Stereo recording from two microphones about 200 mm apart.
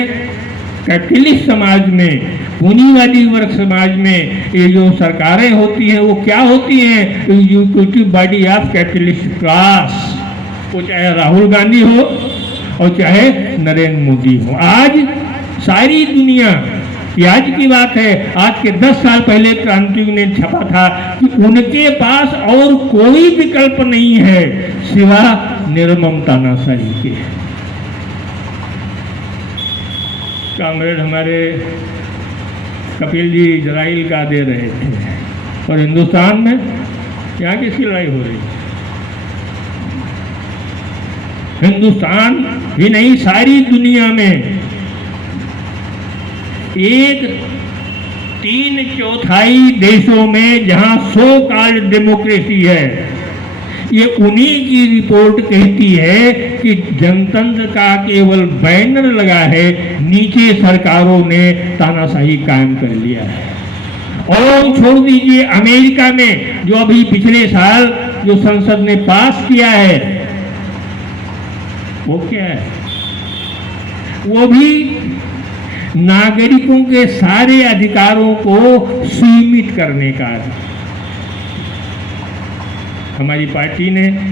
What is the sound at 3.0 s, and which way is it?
A man's voice, 70° left (ahead or behind).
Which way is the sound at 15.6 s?
60° left (ahead or behind).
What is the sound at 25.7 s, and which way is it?
A man's voice, 70° left (ahead or behind).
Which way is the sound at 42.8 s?
65° left (ahead or behind).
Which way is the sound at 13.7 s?
70° left (ahead or behind).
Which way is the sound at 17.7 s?
65° left (ahead or behind).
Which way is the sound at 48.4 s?
65° left (ahead or behind).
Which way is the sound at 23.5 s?
65° left (ahead or behind).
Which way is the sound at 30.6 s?
70° left (ahead or behind).